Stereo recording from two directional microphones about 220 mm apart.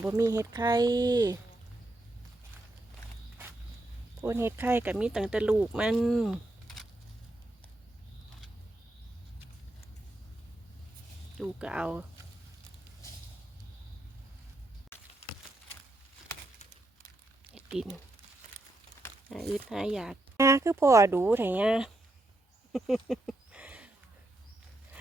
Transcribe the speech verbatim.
บ่มีเห็ดไข่โพนเห็ดไข่กับมีตั้งแต่ลูกมันลูกก็เอากินหาอึดหาอยากงาคือพ่อดูไถงา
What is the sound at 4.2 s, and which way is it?
Speech, 10° right (ahead or behind).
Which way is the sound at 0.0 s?
15° right (ahead or behind).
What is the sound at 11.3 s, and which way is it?
Speech, 5° right (ahead or behind).